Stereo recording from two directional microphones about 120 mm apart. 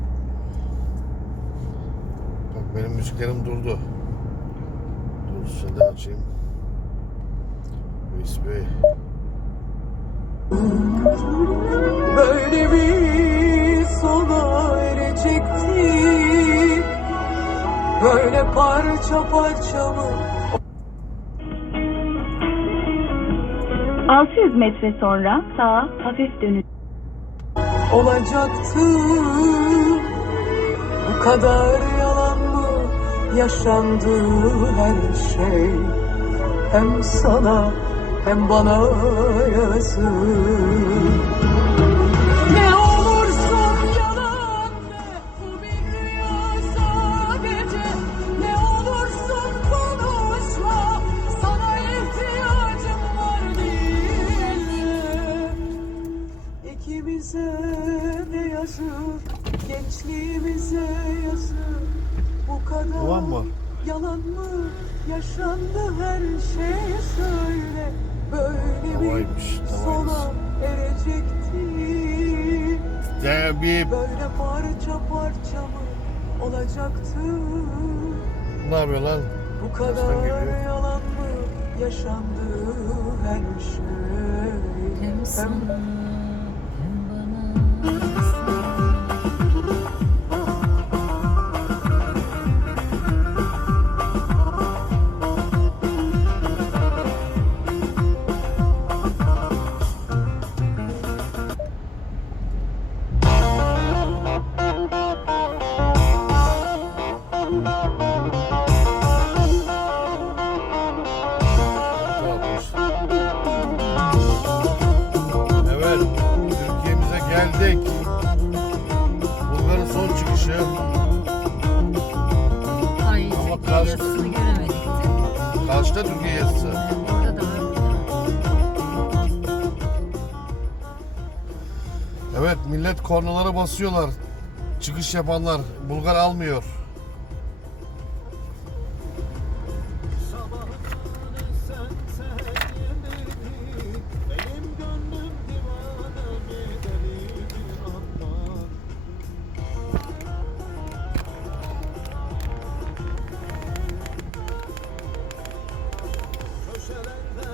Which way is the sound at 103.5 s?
20° left (ahead or behind).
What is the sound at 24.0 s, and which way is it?
Music, 20° left (ahead or behind).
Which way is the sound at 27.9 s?
20° left (ahead or behind).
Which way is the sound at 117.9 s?
25° left (ahead or behind).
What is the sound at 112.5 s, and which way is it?
Music, 25° left (ahead or behind).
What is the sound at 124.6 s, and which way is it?
Music, 25° left (ahead or behind).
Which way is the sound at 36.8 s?
15° left (ahead or behind).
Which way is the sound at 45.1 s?
20° left (ahead or behind).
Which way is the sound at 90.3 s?
20° left (ahead or behind).